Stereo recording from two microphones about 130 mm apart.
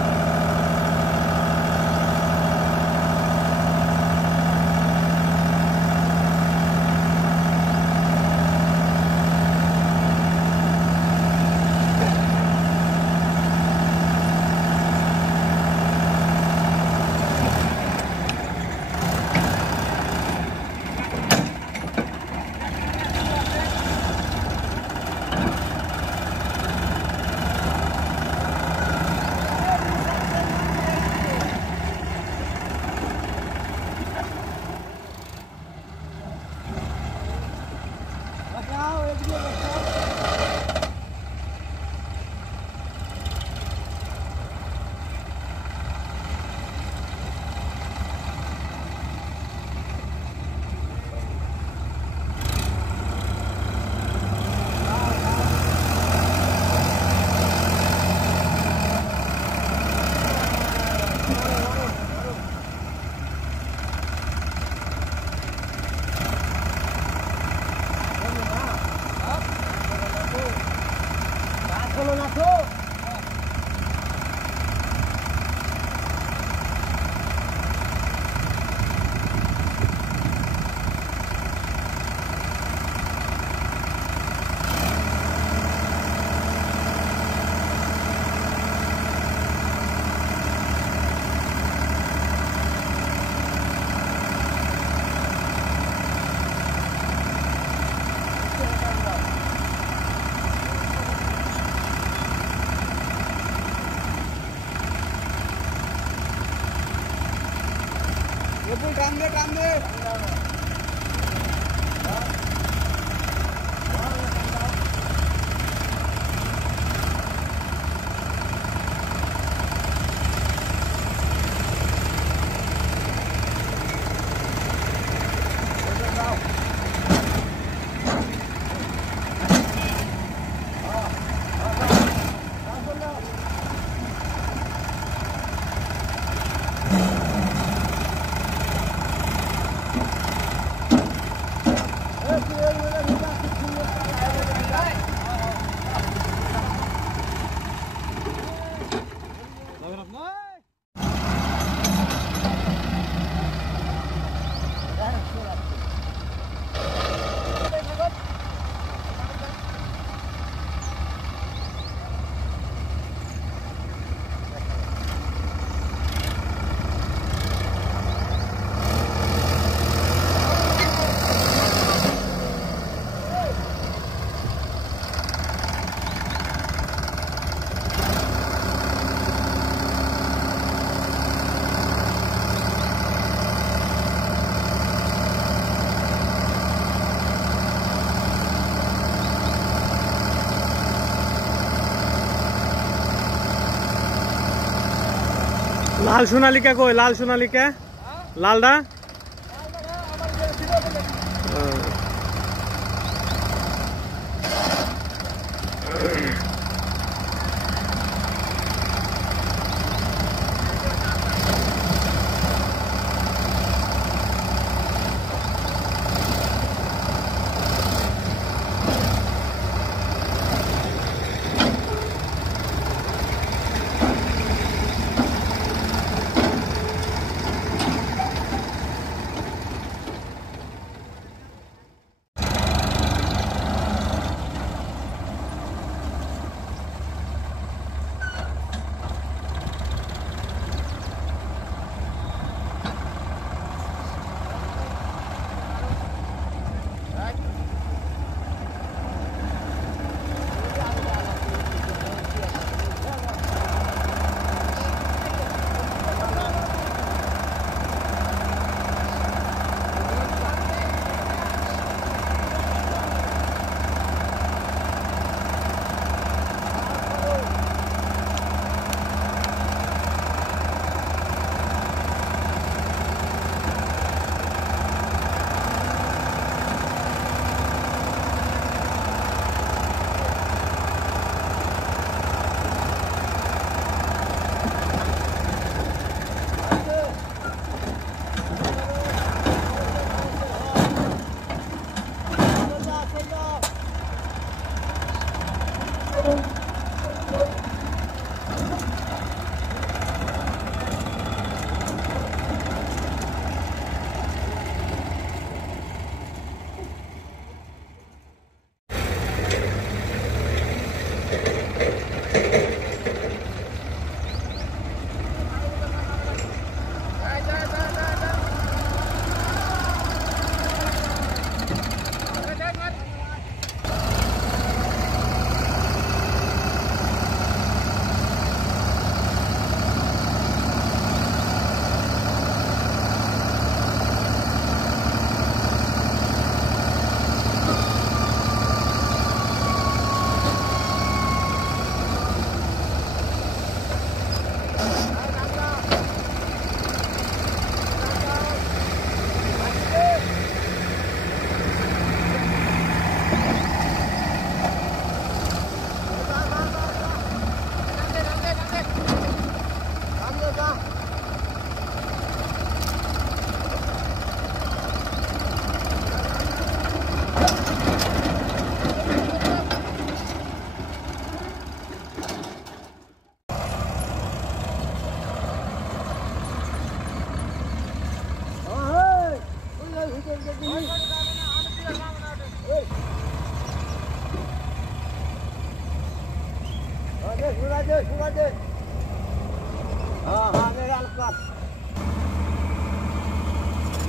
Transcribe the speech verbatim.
time दे time दे लाल सोनालिका को लाल सोनालिका लालडा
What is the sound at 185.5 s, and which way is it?
Vehicle, 30° left (ahead or behind).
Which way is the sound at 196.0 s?
15° left (ahead or behind).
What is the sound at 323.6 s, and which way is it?
Vehicle, 30° left (ahead or behind).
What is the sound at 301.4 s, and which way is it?
Vehicle, 20° left (ahead or behind).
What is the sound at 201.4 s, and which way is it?
Vehicle, 30° left (ahead or behind).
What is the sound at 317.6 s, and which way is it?
Vehicle, 25° left (ahead or behind).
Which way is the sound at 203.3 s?
30° left (ahead or behind).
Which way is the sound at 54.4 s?
20° left (ahead or behind).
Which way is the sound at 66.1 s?
20° left (ahead or behind).